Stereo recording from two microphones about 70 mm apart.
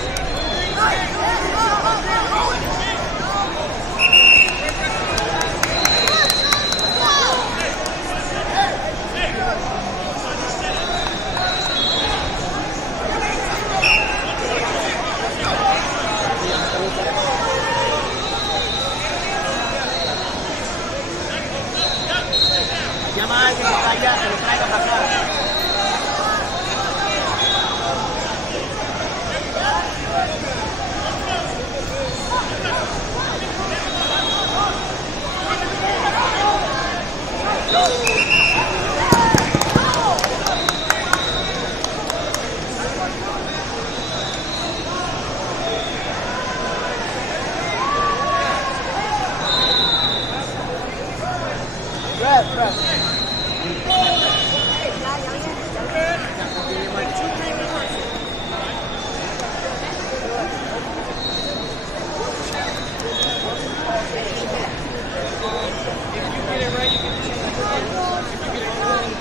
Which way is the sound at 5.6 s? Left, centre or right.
Right.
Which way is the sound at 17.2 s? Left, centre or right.
Right.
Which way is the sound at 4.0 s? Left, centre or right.
Left.